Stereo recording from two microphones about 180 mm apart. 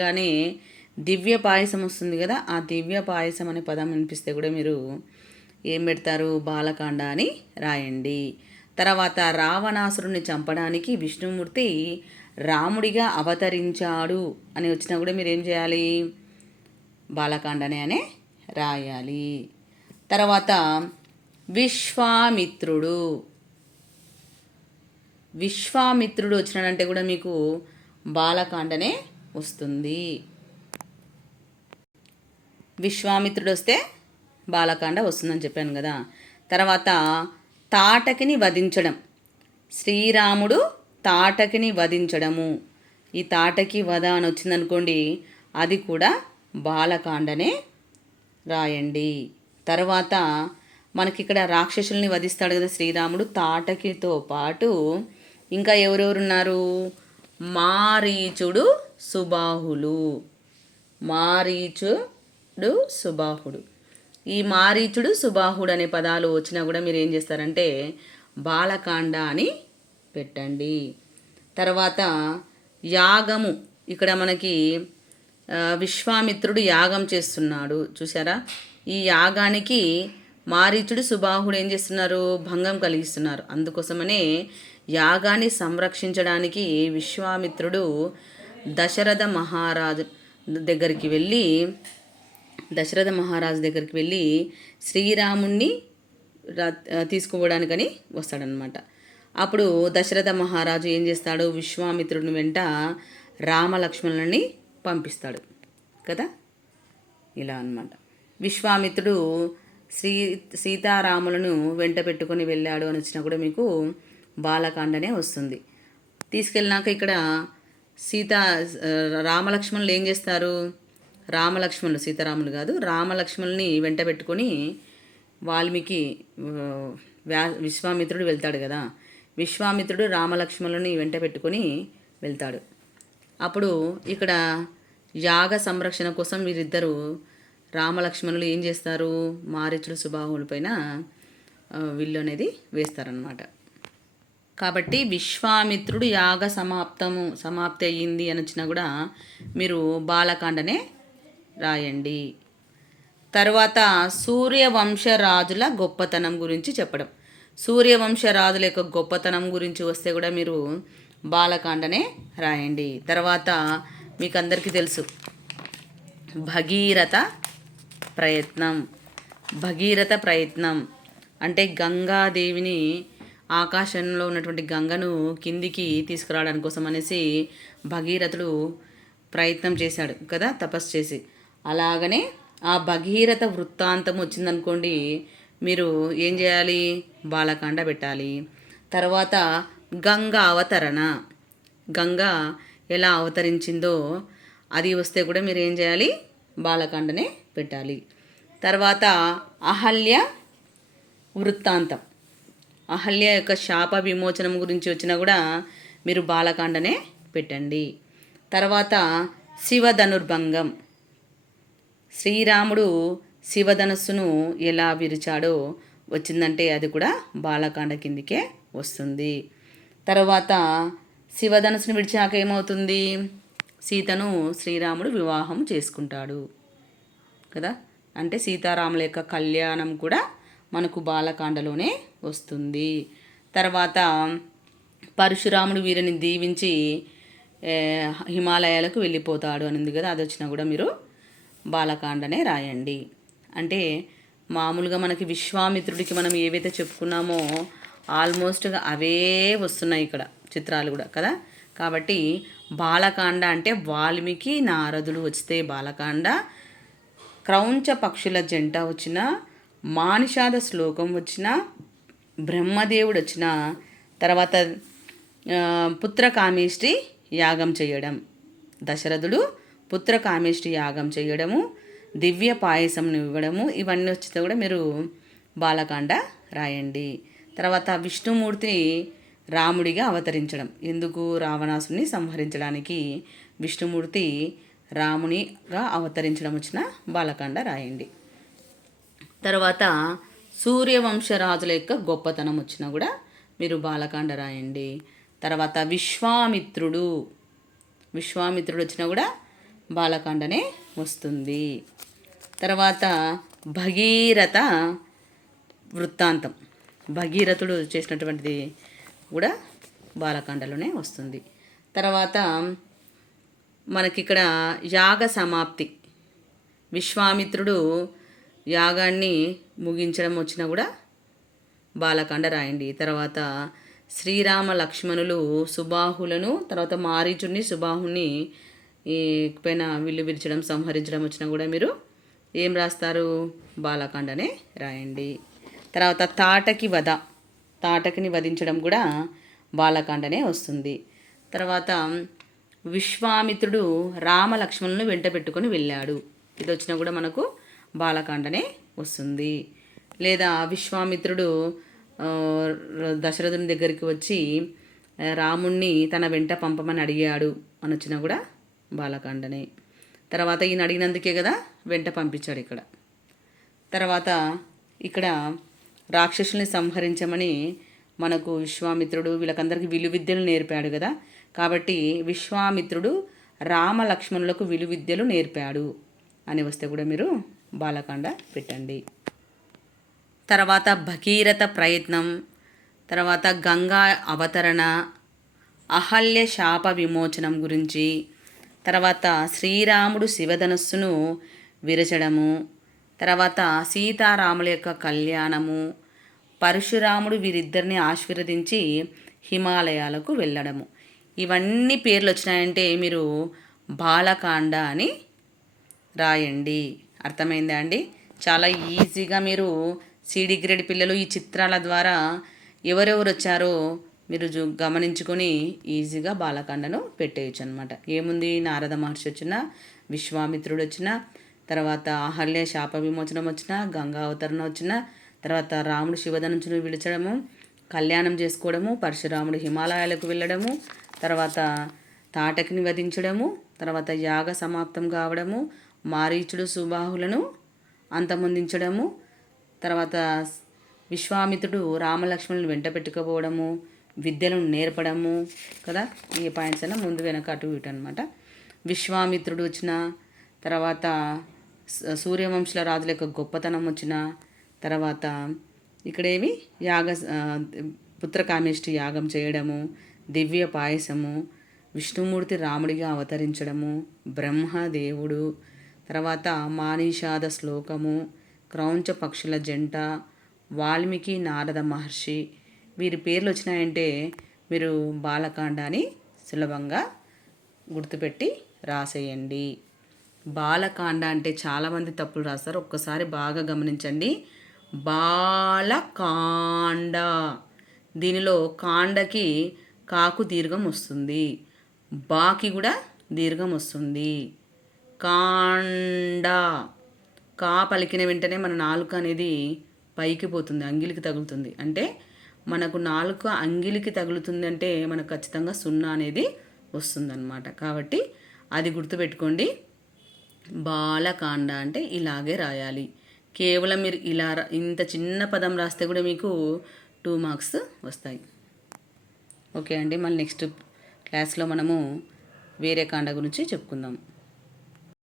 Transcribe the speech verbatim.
కానీ దివ్య పాయసం వస్తుంది కదా, ఆ దివ్య పాయసం అనే పదం వినిపిస్తే కూడా మీరు ఏం పెడతారు, బాలకాండ అని రాయండి. తర్వాత రావణాసురుని చంపడానికి విష్ణుమూర్తి రాముడిగా అవతరించాడు అని వచ్చినా కూడా మీరు ఏం చేయాలి, బాలకాండనే అనే రాయాలి. తర్వాత విశ్వామిత్రుడు విశ్వామిత్రుడు వచ్చినాడంటే కూడా మీకు బాలకాండనే వస్తుంది. విశ్వామిత్రుడు వస్తే బాలకాండ వస్తుందని చెప్పాను కదా. తర్వాత తాటకిని వధించడం, శ్రీరాముడు తాటకిని వధించడము, ఈ తాటకి వధ అని వచ్చిందనుకోండి, అది కూడా బాలకాండనే రాయండి. తర్వాత మనకి ఇక్కడ రాక్షసుల్ని వధిస్తాడు కదా శ్రీరాముడు, తాటకితో పాటు ఇంకా ఎవరెవరున్నారు, మారీచుడు సుబాహులు, మారీచుడు సుబాహుడు. ఈ మారీచుడు సుబాహుడు అనే పదాలు వచ్చినా కూడా మీరు ఏం చేస్తారంటే బాలకాండ అని పెట్టండి. తర్వాత యాగము, ఇక్కడ మనకి విశ్వామిత్రుడు యాగం చేస్తున్నాడు చూసారా, ఈ యాగానికి మారీచుడు సుబాహుడు ఏం చేస్తున్నారు, భంగం కలిగిస్తున్నారు. అందుకోసమనే యాగాన్ని సంరక్షించడానికి విశ్వామిత్రుడు దశరథ మహారాజు దగ్గరికి వెళ్ళి దశరథ మహారాజు దగ్గరికి వెళ్ళి శ్రీరాముణ్ణి తీసుకుపోవడానికని వస్తాడనమాట. అప్పుడు దశరథ మహారాజు ఏం చేస్తాడు, విశ్వామిత్రుడిని వెంట రామలక్ష్మణులని పంపిస్తాడు కదా, ఇలా అన్నమాట. విశ్వామిత్రుడు సీ సీతారాములను వెంట పెట్టుకొని వెళ్ళాడు అని వచ్చినా కూడా మీకు బాలకాండనే వస్తుంది. తీసుకెళ్ళినాక ఇక్కడ సీతా రామలక్ష్మణులు ఏం చేస్తారు, రామలక్ష్మణులు సీతారాములు కాదు రామలక్ష్మణుల్ని వెంట పెట్టుకొని వాల్మీకి వ్యా విశ్వామిత్రుడు వెళ్తాడు కదా, విశ్వామిత్రుడు రామలక్ష్మణులని వెంట పెట్టుకొని వెళ్తాడు. అప్పుడు ఇక్కడ యాగ సంరక్షణ కోసం వీరిద్దరూ రామలక్ష్మణులు ఏం చేస్తారు, మారీచుడు సుబాహుల పైన విల్లు అనేది వేస్తారనమాట. కాబట్టి విశ్వామిత్రుడు యాగ సమాప్తము సమాప్తి అయ్యింది అని వచ్చినా కూడా మీరు బాలకాండనే రాయండి. తర్వాత సూర్యవంశరాజుల గొప్పతనం గురించి చెప్పడం, సూర్యవంశరాజుల యొక్క గొప్పతనం గురించి వస్తే కూడా మీరు బాలకాండనే రాయండి. తర్వాత మీకు అందరికీ తెలుసు భగీరథ ప్రయత్నం, భగీరథ ప్రయత్నం అంటే గంగాదేవిని ఆకాశంలో ఉన్నటువంటి గంగను కిందికి తీసుకురావడానికి కోసం అనేసి భగీరథుడు ప్రయత్నం చేశాడు కదా, తపస్సు చేసి. అలాగనే ఆ భగీరథ వృత్తాంతం వచ్చిందనుకోండి, మీరు ఏం చేయాలి, బాలకాండ పెట్టాలి. తర్వాత గంగా అవతరణ, గంగా ఎలా అవతరించిందో అది వస్తే కూడా మీరు ఏం చేయాలి, బాలకాండనే పెట్టాలి. తర్వాత అహల్య వృత్తాంతం, అహల్య యొక్క శాప విమోచనం గురించి వచ్చినా కూడా మీరు బాలకాండనే పెట్టండి. తర్వాత శివధనుర్భంగం, శ్రీరాముడు శివధనస్సును ఎలా విరిచాడో వచ్చిందంటే అది కూడా బాలకాండ కిందికే వస్తుంది. తర్వాత శివధనస్సును విడిచాక ఏమవుతుంది, సీతను శ్రీరాముడు వివాహం చేసుకుంటాడు కదా, అంటే సీతారాముల యొక్క కళ్యాణం కూడా మనకు బాలకాండలోనే వస్తుంది. తర్వాత పరశురాముడు వీరిని దీవించి హిమాలయాలకు వెళ్ళిపోతాడు అని ఉంది కదా, అది వచ్చినా కూడా మీరు బాలకాండనే రాయండి. అంటే మామూలుగా మనకి విశ్వామిత్రుడికి మనం ఏవైతే చెప్పుకున్నామో ఆల్మోస్ట్గా అవే వస్తున్నాయి ఇక్కడ చిత్రాలు కూడా కదా. కాబట్టి బాలకాండ అంటే వాల్మీకి నారదులు వస్తే బాలకాండ, క్రౌంచ పక్షుల జంట వచ్చిన, మానిషాద శ్లోకం వచ్చిన, బ్రహ్మదేవుడు వచ్చిన, తర్వాత పుత్రకామేష్టి యాగం చేయడం, దశరథుడు పుత్రకామేష్టి యాగం చేయడము, దివ్య పాయసంను ఇవ్వడము, ఇవన్నీ వచ్చితే కూడా మీరు బాలకాండ రాయండి. తర్వాత విష్ణుమూర్తి రాముడిగా అవతరించడం, ఎందుకు రావణాసుని సంహరించడానికి విష్ణుమూర్తి రామునిగా అవతరించడం వచ్చిన బాలకాండ రాయండి. తర్వాత సూర్యవంశరాజుల యొక్క గొప్పతనం వచ్చినా కూడా మీరు బాలకాండ రాయండి. తర్వాత విశ్వామిత్రుడు విశ్వామిత్రుడు వచ్చినా కూడా బాలకాండనే వస్తుంది. తర్వాత భగీరథ వృత్తాంతం, భగీరథుడు చేసినటువంటిది కూడా బాలకాండలోనే వస్తుంది. తర్వాత మనకిక్కడ యాగ సమాప్తి, విశ్వామిత్రుడు యాగాన్ని ముగించడం వచ్చినా కూడా బాలకాండ రాయండి. తర్వాత శ్రీరామ లక్ష్మణులు సుబాహులను, తర్వాత మారీచుని సుబాహుని ఈ పైన విల్లు విరిచడం సంహరించడం వచ్చినా కూడా మీరు ఏం రాస్తారు? బాలకాండనే రాయండి. తర్వాత తాటకి వధ, తాటకిని వధించడం కూడా బాలకాండనే వస్తుంది. తర్వాత విశ్వామిత్రుడు రామ లక్ష్మణులను వెంట పెట్టుకొని వెళ్ళాడు, ఇది వచ్చినా కూడా మనకు బాలకాండనే వస్తుంది. లేదా విశ్వామిత్రుడు దశరథుని దగ్గరికి వచ్చి రాముణ్ణి తన వెంట పంపమని అడిగాడు అని వచ్చినా కూడా బాలకాండనే. తర్వాత ఈయన అడిగినందుకే కదా వెంట పంపించాడు ఇక్కడ. తర్వాత ఇక్కడ రాక్షసుల్ని సంహరించమని మనకు విశ్వామిత్రుడు వీళ్ళకందరికీ విలు విద్యలు నేర్పాడు కదా, కాబట్టి విశ్వామిత్రుడు రామ లక్ష్మణులకు విలు విద్యలు నేర్పాడు అని వస్తే కూడా మీరు బాలకాండ పెట్టండి. తర్వాత భగీరథ ప్రయత్నం, తర్వాత గంగా అవతరణ, అహల్య శాప విమోచనం గురించి, తర్వాత శ్రీరాముడు శివధనస్సును విరచడము, తర్వాత సీతారాముల యొక్క కళ్యాణము, పరశురాముడు వీరిద్దరిని ఆశీర్వదించి హిమాలయాలకు వెళ్ళడము, ఇవన్నీ పేర్లు వచ్చినాయంటే మీరు బాలకాండ అని రాయండి. అర్థమైందా అండి? చాలా ఈజీగా మీరు సిడి గ్రేడ్ పిల్లలు ఈ చిత్రాల ద్వారా ఎవరెవరు వచ్చారో మీరు గమనించుకొని ఈజీగా బాలకాండను పెట్టేయచ్చు అనమాట. ఏముంది, నారద మహర్షి వచ్చిన, విశ్వామిత్రుడు వచ్చిన, తర్వాత అహల్య శాప విమోచనం వచ్చిన, గంగా అవతరణ వచ్చిన, తర్వాత రాముడు శివధనుసును విడిచడము, కళ్యాణం చేసుకోవడము, పరశురాముడు హిమాలయాలకు వెళ్ళడము, తర్వాత తాటకిని వధించడము, తర్వాత యాగ సమాప్తం కావడము, మారీచుడు సుబాహులను అంతమొందించడము, తర్వాత విశ్వామిత్రుడు రామలక్ష్మణులను వెంట పెట్టుకోపోవడము, విద్యలను నేర్పడము కదా. ఈ పాయింట్స్ అయినా ముందు వెనక అటు ఇటు అనమాట. విశ్వామిత్రుడు వచ్చిన, తర్వాత సూర్యవంశుల రాజుల యొక్క గొప్పతనం వచ్చిన, తర్వాత ఇక్కడేమి యాగ పుత్రకామేష్టి యాగం చేయడము, దివ్య పాయసము, విష్ణుమూర్తి రాముడిగా అవతరించడము, బ్రహ్మదేవుడు, తర్వాత మానీషాద శ్లోకము, క్రౌంచ పక్షుల జంట, వాల్మీకి నారద మహర్షి, వీరి పేర్లు వచ్చినాయంటే మీరు బాలకాండ అని సులభంగా గుర్తుపెట్టి రాసేయండి. బాలకాండ అంటే చాలామంది తప్పులు రాస్తారు, ఒక్కసారి బాగా గమనించండి. బాలకాండ, దీనిలో కాండకి కాకు దీర్ఘం వస్తుంది, బాకి కూడా దీర్ఘం వస్తుంది. కాండ, కా పలికిన వెంటనే మన నాలుక అనేది పైకి పోతుంది, అంగిలికి తగులుతుంది. అంటే మనకు నాలుక అంగిలికి తగులుతుంది అంటే మనకు ఖచ్చితంగా సున్నా అనేది వస్తుందన్నమాట. కాబట్టి అది గుర్తుపెట్టుకోండి. బాలకాండ అంటే ఇలాగే రాయాలి. కేవలం మీరు ఇలా ఇంత చిన్న పదం రాస్తే కూడా మీకు టూ మార్క్స్ వస్తాయి. ఓకే అండి, మళ్ళీ నెక్స్ట్ క్లాస్లో మనము వేరే కాండ గురించి చెప్పుకుందాం.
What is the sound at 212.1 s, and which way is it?
Speech, centre (ahead or behind).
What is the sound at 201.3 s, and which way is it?
Speech, 5° right (ahead or behind).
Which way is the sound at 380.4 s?
Centre (ahead or behind).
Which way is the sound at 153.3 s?
5° left (ahead or behind).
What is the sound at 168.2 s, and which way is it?
Speech, 10° left (ahead or behind).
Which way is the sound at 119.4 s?
Centre (ahead or behind).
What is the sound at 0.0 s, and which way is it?
Speech, 5° left (ahead or behind).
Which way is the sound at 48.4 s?
Centre (ahead or behind).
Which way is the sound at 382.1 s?
Centre (ahead or behind).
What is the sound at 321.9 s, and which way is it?
Speech, centre (ahead or behind).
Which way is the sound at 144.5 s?
Centre (ahead or behind).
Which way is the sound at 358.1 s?
5° right (ahead or behind).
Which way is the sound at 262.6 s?
5° left (ahead or behind).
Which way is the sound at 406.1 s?
Centre (ahead or behind).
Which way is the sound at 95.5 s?
Centre (ahead or behind).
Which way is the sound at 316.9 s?
Centre (ahead or behind).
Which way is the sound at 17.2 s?
5° left (ahead or behind).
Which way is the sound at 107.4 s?
10° left (ahead or behind).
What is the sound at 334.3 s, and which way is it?
Speech, centre (ahead or behind).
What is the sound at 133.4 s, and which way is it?
Speech, centre (ahead or behind).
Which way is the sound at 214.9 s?
Centre (ahead or behind).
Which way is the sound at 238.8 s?
5° left (ahead or behind).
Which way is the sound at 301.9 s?
15° left (ahead or behind).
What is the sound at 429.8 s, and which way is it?
Speech, 5° left (ahead or behind).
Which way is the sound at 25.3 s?
5° left (ahead or behind).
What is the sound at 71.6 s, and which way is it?
Speech, 10° right (ahead or behind).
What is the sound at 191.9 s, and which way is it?
Speech, centre (ahead or behind).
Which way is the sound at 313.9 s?
Centre (ahead or behind).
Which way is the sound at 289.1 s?
5° left (ahead or behind).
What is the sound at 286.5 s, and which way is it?
Speech, centre (ahead or behind).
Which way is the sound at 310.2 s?
15° right (ahead or behind).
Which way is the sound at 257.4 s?
5° left (ahead or behind).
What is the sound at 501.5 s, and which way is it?
Speech, centre (ahead or behind).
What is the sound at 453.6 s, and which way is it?
Speech, 5° left (ahead or behind).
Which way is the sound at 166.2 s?
5° left (ahead or behind).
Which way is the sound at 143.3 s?
Centre (ahead or behind).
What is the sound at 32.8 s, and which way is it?
Speech, centre (ahead or behind).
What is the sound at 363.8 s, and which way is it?
Speech, 5° left (ahead or behind).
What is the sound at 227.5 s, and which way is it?
Speech, 5° left (ahead or behind).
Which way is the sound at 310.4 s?
Centre (ahead or behind).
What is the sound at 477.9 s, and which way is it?
Speech, 5° left (ahead or behind).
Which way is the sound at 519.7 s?
5° left (ahead or behind).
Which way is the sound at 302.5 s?
5° right (ahead or behind).